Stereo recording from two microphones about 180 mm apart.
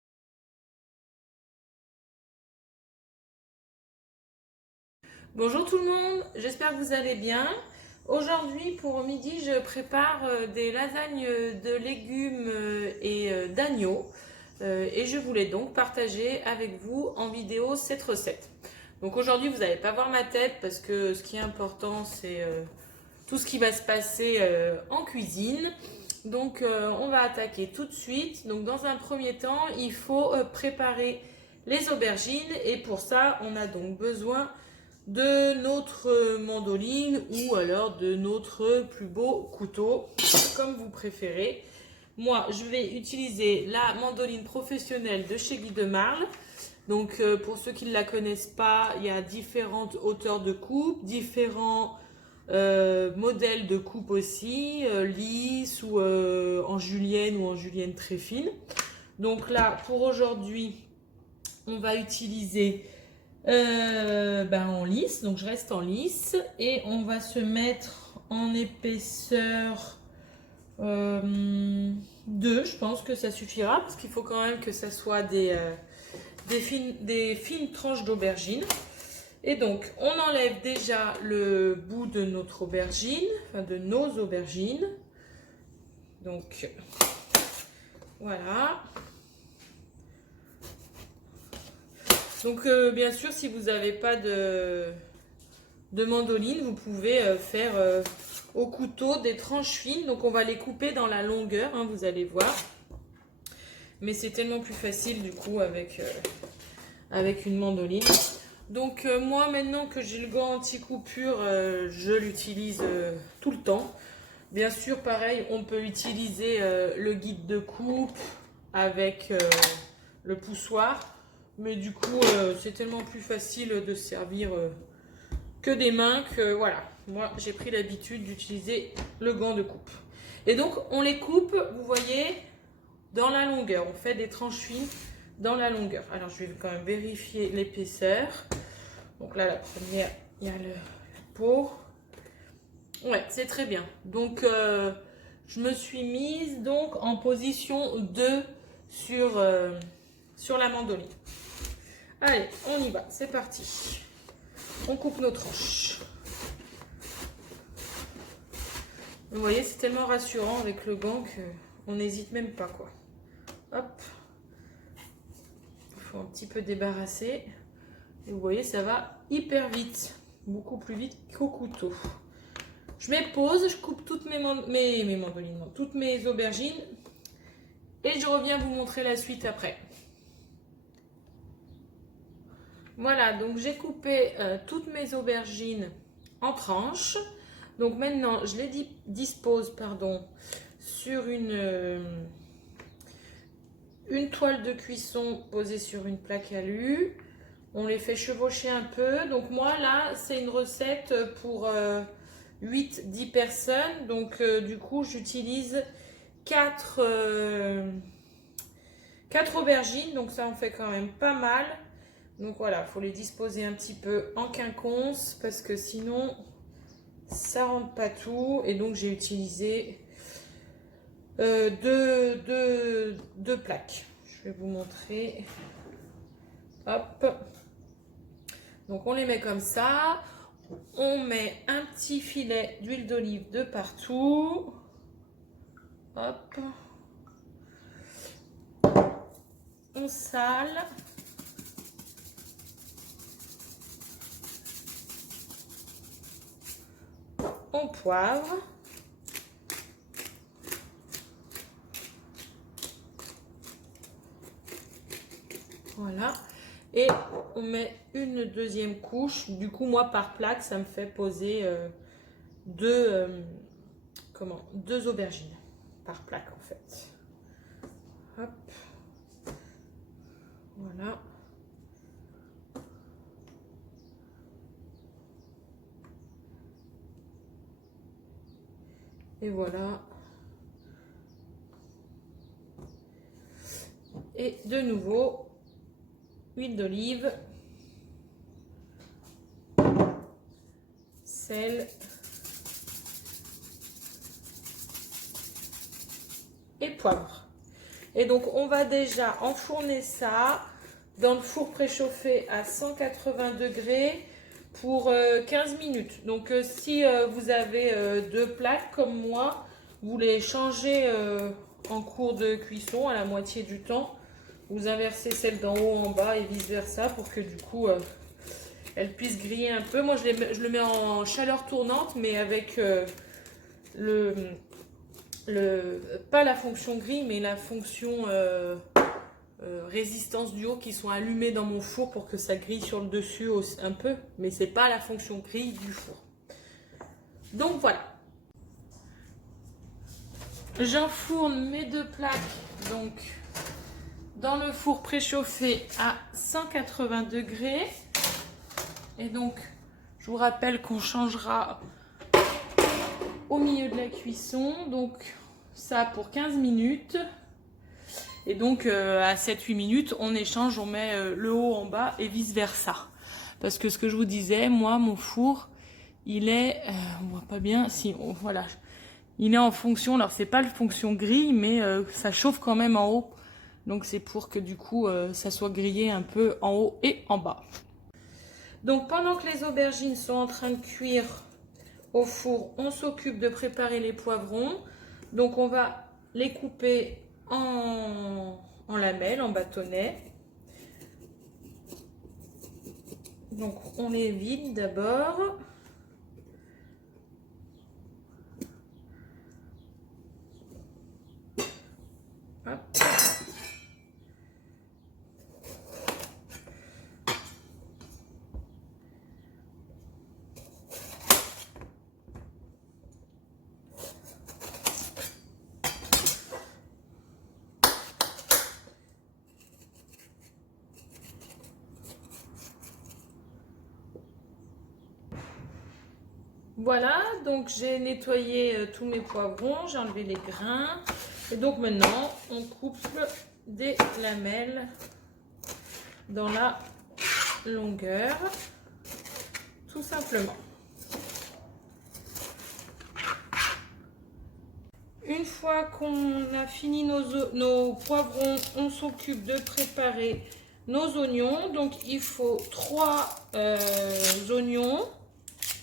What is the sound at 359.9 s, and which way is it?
Speech, centre (ahead or behind).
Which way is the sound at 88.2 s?
45° right (ahead or behind).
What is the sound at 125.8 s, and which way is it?
Speech, 45° right (ahead or behind).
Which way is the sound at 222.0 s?
40° right (ahead or behind).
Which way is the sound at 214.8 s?
50° right (ahead or behind).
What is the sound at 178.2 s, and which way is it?
A woman's voice, 45° right (ahead or behind).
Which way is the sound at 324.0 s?
40° right (ahead or behind).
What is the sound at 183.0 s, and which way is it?
A woman's voice, 45° right (ahead or behind).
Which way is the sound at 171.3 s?
45° right (ahead or behind).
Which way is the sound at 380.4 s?
35° right (ahead or behind).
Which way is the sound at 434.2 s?
40° right (ahead or behind).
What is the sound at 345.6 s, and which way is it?
A woman's voice, 20° left (ahead or behind).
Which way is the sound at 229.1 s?
45° right (ahead or behind).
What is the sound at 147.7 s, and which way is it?
A woman's voice, 45° right (ahead or behind).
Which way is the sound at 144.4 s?
45° right (ahead or behind).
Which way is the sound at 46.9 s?
45° right (ahead or behind).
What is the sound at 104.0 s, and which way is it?
Speech, 40° right (ahead or behind).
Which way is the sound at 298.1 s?
40° right (ahead or behind).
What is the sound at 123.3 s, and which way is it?
Speech, 45° right (ahead or behind).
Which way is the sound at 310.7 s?
35° right (ahead or behind).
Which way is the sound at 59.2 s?
40° right (ahead or behind).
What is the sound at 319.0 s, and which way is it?
A man's voice, 45° right (ahead or behind).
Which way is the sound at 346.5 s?
10° left (ahead or behind).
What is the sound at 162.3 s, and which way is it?
A woman's voice, 45° right (ahead or behind).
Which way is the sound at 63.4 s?
30° right (ahead or behind).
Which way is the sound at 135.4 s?
45° right (ahead or behind).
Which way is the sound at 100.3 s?
45° right (ahead or behind).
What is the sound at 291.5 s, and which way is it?
A woman's voice, 35° right (ahead or behind).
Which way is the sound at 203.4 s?
40° right (ahead or behind).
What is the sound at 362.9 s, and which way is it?
Speech, 15° left (ahead or behind).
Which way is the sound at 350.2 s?
20° right (ahead or behind).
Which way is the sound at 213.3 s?
45° right (ahead or behind).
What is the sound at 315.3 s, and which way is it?
Speech, 40° right (ahead or behind).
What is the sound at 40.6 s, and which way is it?
A woman's voice, 50° right (ahead or behind).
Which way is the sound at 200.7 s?
40° right (ahead or behind).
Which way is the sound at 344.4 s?
20° right (ahead or behind).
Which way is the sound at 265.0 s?
40° right (ahead or behind).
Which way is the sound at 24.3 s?
45° right (ahead or behind).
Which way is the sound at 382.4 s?
40° right (ahead or behind).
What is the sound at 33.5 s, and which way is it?
A woman's voice, 45° right (ahead or behind).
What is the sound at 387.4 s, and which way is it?
A woman's voice, 40° right (ahead or behind).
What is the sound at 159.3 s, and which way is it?
A woman's voice, 45° right (ahead or behind).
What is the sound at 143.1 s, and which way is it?
Speech, 45° right (ahead or behind).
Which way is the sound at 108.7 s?
45° right (ahead or behind).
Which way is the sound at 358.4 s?
15° right (ahead or behind).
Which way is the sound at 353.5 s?
20° right (ahead or behind).